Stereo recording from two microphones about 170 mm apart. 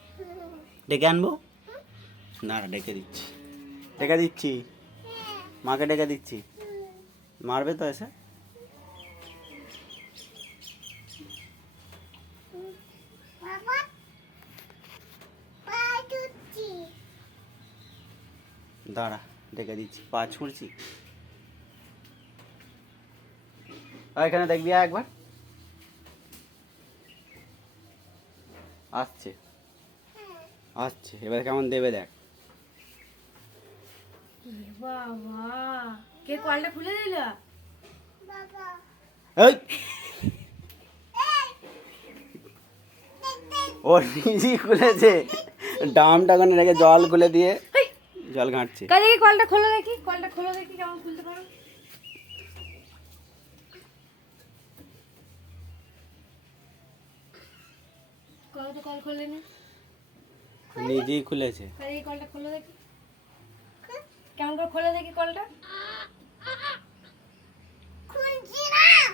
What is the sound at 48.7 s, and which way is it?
A woman's voice, 15° right (ahead or behind).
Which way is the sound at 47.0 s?
Centre (ahead or behind).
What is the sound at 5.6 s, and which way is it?
Speech, 15° right (ahead or behind).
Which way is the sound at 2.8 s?
30° right (ahead or behind).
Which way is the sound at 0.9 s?
40° right (ahead or behind).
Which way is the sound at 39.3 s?
25° right (ahead or behind).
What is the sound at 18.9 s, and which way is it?
Speech, 20° right (ahead or behind).